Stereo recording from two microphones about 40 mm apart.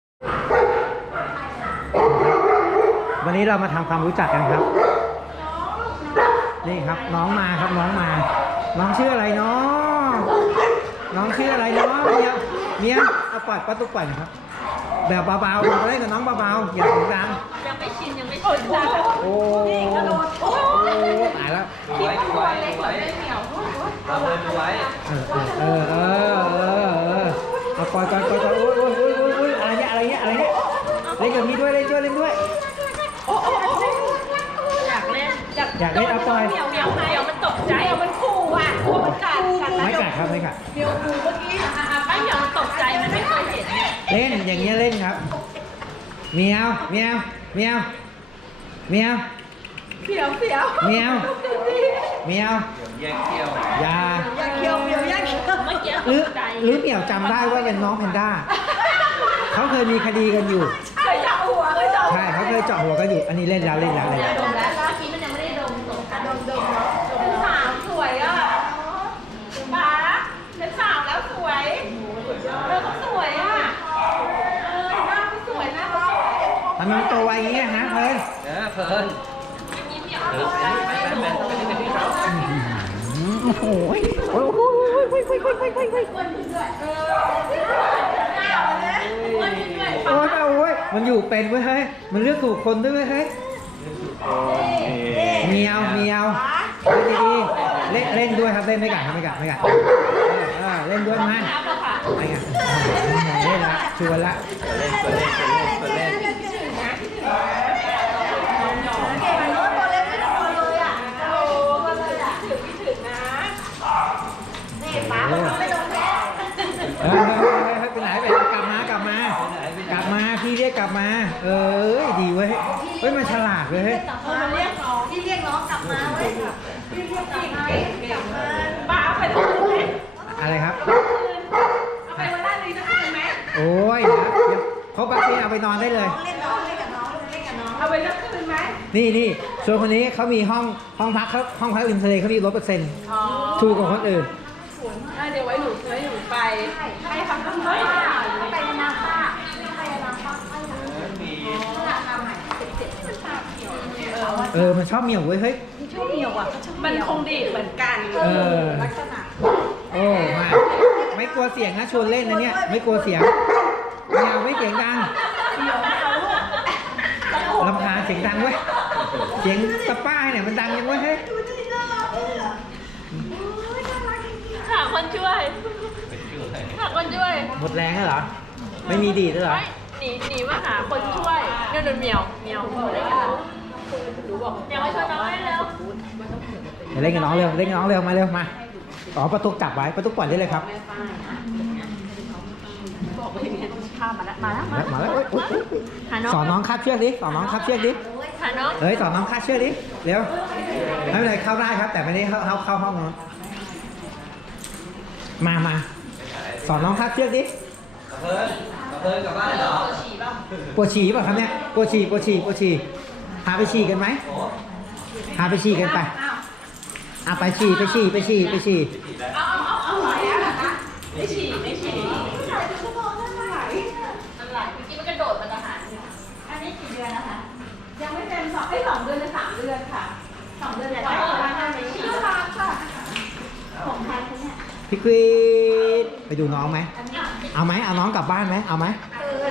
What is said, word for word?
วันนี้เรามาทำความรู้จักกันครับนี่ครับน้องมาครับน้องมาน้องชื่ออะไรเนาะน้องชื่ออะไรเนาะเมียเมียเอาปล่อยประตูปล่อยนะครับแบบเบาๆเราเล่นกับน้องเบาๆอย่าเสียงดังยังไม่ชินยังไม่ชินโอ้กระโดดโอ้ตายแล้วไว้ไว้ไว้เอาเลยไว้เออเออเออเออเออเอาปล่อยปล่อยปล่อยโอ้ยโอ้ยโอ้ยโอ้ยอะไรเงี้ยอะไรเงี้ยอะไรเงี้ยเล่นกับมีด้วยเล่นด้วยเล่นด้วยโอ้โอ้อยากเล่นอยากอยากเล่นเอาปล่อยเหมียวเหมียวเหมียวมันตกใจมันขู่อ่ะขู่มันกัดไม่กัดครับไม่กัดเหมียวขู่เมื่อกี้ไม่เหมียวมันตกใจมันไม่เคยเห็นเล่นอย่างเงี้ยเล่นครับเมียวเมียวเมียวเมียวเสียวเสียวเมียวเมียวแยกเขี้ยวยาแยกเขี้ยวเมียวแยกเมื่อกี้หรือหรือเมียวจำได้ว่าเป็นน้องแพนด้าเขาเคยมีคดีกันอยู่เคยเจาะหัวเคยเจาะใช่เขาเคยเจาะหัวกันอยู่อันนี้เล่นแล้วเล่นแล้วเล่นแล้วดมแล้วเมื่อกี้มันยังไม่ได้ดมดมดมดมเป็นสาวสวยอ่ะป้าเป็นสาวแล้วสวยเออเขาสวยอ่ะเออหน้าเขาสวยหน้าเขาสวยทำไมมันโตไวอย่างเงี้ยฮะเพลินเออเพลินเออไปไปไปไปไปที่พี่เขาโอ้โหโอ้โหไปไปไปไปไปไปเออโอ้ยโอ้ยมันอยู่เป็นเว้ยเฮ้ยมันเลือกถูกคนด้วยเว้ยเฮ้ยเมียวเมียวเล่นดีๆเล่นเล่นด้วยครับเล่นไม่กัดครับไม่กัดไม่กัดเล่นด้วยมันไม่กัดเล่นละชวนละเล่นเล่นเล่นเล่นเออไปไหนไปกลับมากลับมากลับมาพี่เรียกกลับมาเออดีเว้ยเฮ้ยมันฉลาดเลยเฮ้ยมันเรียกน้องพี่เรียกน้องกลับมาเว้ยพี่เรียกกลับมากลับมาป้าเอาไปคืนไหมอะไรครับเอาไปวันนั้นนี้จะคืนไหมโอ้ยนะเขาบักซี่เอาไปนอนได้เลยเล่นน้องเล่นกับน้องเล่นกับน้องเอาไปจะคืนไหมนี่นี่ส่วนคนนี้เขามีห้องห้องพักเขาห้องพักริมทะเลเขามีลดเปอร์เซ็นต์ถูกกว่าคนอื่นเดี๋ยวไว้หนูเคยหนูไปให้ฟังต้องไม่ไปนาป้าไปนาป้าเออมันชอบเหมียวเว้ยเฮ้ยชอบเหมียวอ่ะมันคงดีเหมือนกันเออลักษณะโอ้มาไม่กลัวเสียงนะชวนเล่นนะเนี่ยไม่กลัวเสียงเหมียวไม่เสียงดังลำคาญเสียงดังเว้ยเสียงตะป้ายเนี่ยมันดังยังเว้ยเฮ้ยหาคนช่วยหาคนช่วยหมดแรงแล้วเหรอไม่มีดีด้วยเหรอหนีหนีมาหาคนช่วยเนี่ยโดนเหมียวเหมียวเล่นกับน้องหนูบอกเหมียวมาช่วยน้องเล่นเร็วเล่นกับน้องเร็วเล่นกับน้องเร็วมาเร็วมาอ๋อประตูจับไว้ประตูปล่อยได้เลยครับบอกไปอย่างนี้ข้ามมาแล้วมาแล้วมาแล้วสอนน้องคาบเชือกดิสอนน้องคาบเชือกดิเฮ้ยสอนน้องคาบเชือกดิเร็วไม่เป็นไรเข้าได้ครับแต่ไม่ได้เข้าเข้าห้องน้องมามาสอนน้องคาบเชือกดิเพิ่นเพิ่นกลับบ้านเหรอปวดฉี่ป่ะครับเนี่ยปวดฉี่ปวดฉี่ปวดฉี่พาไปฉี่กันไหมพาไปฉี่กันไปอ่ะไปฉี่ไปฉี่ไปฉี่ไปฉี่เอาเอาเอาไหลอะไรนะไม่ฉี่ไม่ฉี่ไหลจะบอกว่าไหลมันไหลเมื่อกี้มันกระโดดมาทหารอันนี้กี่เดือนนะคะยังไม่เต็มสองไอ้สองเดือนจะสามเดือนค่ะสองเดือนจะได้ไปฉี่ค่ะของทานเนี่ยพี่ควีนไปดูน้องไหมเอาไหมเอาน้องกลับบ้านไหมเอาไหม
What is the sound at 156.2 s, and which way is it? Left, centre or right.
A woman's voice, centre.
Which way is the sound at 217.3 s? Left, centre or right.
Left.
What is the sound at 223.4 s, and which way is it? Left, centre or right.
Children playing, centre.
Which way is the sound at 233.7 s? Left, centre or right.
Centre.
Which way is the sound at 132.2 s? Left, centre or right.
Centre.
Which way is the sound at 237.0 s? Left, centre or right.
Centre.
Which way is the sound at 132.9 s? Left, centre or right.
Centre.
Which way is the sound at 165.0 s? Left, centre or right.
Centre.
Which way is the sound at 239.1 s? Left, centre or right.
Right.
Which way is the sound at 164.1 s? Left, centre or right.
Centre.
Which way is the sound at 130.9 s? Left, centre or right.
Centre.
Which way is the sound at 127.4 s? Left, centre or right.
Centre.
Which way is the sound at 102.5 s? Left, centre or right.
Centre.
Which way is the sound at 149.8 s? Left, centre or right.
Centre.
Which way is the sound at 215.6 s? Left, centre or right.
Left.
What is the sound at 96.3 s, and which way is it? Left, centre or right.
Bow-wow, centre.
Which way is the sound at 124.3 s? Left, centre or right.
Centre.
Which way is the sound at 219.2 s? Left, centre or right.
Centre.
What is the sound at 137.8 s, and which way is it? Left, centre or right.
A woman's voice, centre.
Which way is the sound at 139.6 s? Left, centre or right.
Left.